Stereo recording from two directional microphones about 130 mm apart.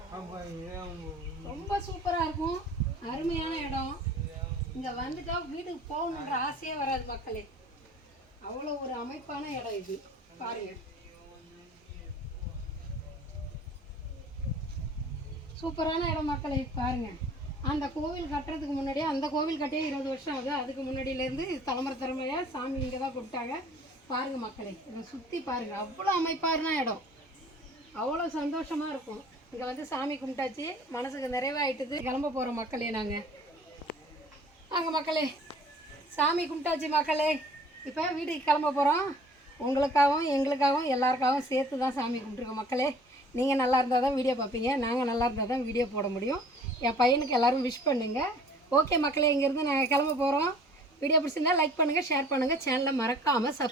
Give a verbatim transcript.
ரொம்ப சூப்பராக இருக்கும், அருமையான இடம். இங்கே வந்துட்டா வீட்டுக்கு போகணுன்ற ஆசையே வராது மக்களே. அவ்வளோ ஒரு அமைப்பான இடம் இது பாருங்க. சூப்பரான இடம் மக்களே பாருங்க. அந்த கோவில் கட்டுறதுக்கு முன்னாடியே, அந்த கோவில் கட்டியே இருபது வருஷம் ஆகுது. அதுக்கு முன்னாடியிலேருந்து தலைமுறை தலைமுறையாக சாமி இங்கே தான் கொடுத்தாங்க. பாருங்க மக்களே, இதை சுற்றி பாருங்க. அவ்வளோ அமைப்பான இடம், அவ்வளோ சந்தோஷமாக இருக்கும். இங்கே வந்து சாமி கும்பிட்டாச்சு, மனசுக்கு நிறைவாயிட்டுது. கிளம்ப போகிறோம் மக்களே. நாங்கள் அங்கே மக்களே சாமி கும்பிட்டாச்சு மக்களே. இப்போ வீட்டுக்கு கிளம்ப போகிறோம். உங்களுக்காகவும் எங்களுக்காகவும் எல்லாருக்காகவும் சேர்த்து தான் சாமி கும்பிட்டுருக்கோம் மக்களே. நீங்கள் நல்லா இருந்தால் தான் வீடியோ பார்ப்பீங்க, நாங்கள் நல்லா இருந்தால் தான் வீடியோ போட முடியும். என் பையனுக்கு எல்லோரும் விஷ் பண்ணுங்கள். ஓகே மக்களே, இங்கேருந்து நாங்கள் கிளம்ப போகிறோம். வீடியோ பிடிச்சிருந்தால் லைக் பண்ணுங்கள், ஷேர் பண்ணுங்கள், சேனலை மறக்காமல் சப்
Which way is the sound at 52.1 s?
20° left (ahead or behind).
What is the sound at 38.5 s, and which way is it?
A woman's voice, 15° left (ahead or behind).